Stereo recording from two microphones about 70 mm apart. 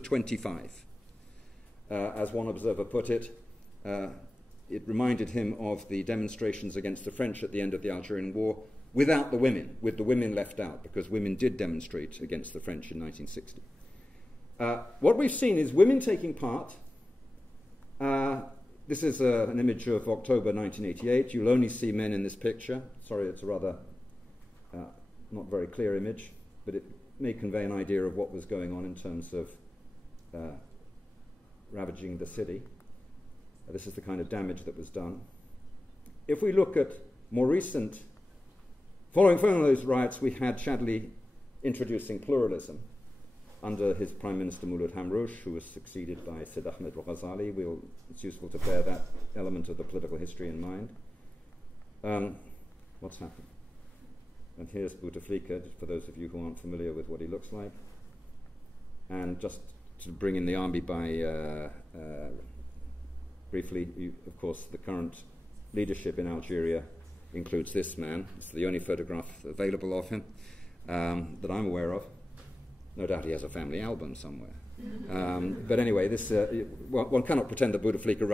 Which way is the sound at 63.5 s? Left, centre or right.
Left.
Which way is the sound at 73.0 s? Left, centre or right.
Left.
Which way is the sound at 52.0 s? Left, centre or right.
Left.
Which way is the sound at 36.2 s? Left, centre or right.
Left.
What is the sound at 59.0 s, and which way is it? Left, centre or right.
Speech, left.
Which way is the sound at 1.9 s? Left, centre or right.
Left.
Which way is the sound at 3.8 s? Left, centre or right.
Centre.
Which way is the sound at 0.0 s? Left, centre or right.
Centre.